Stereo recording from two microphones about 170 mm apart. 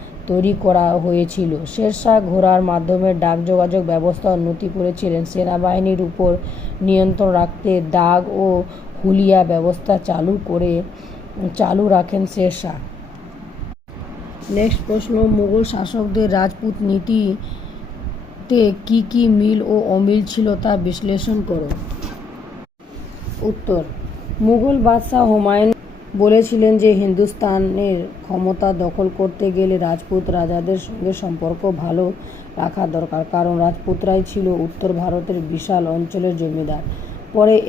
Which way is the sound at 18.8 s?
25° left (ahead or behind).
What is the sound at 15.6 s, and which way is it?
Speech, 30° left (ahead or behind).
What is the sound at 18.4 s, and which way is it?
Speech, 25° left (ahead or behind).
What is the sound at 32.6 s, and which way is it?
A woman's voice, 15° left (ahead or behind).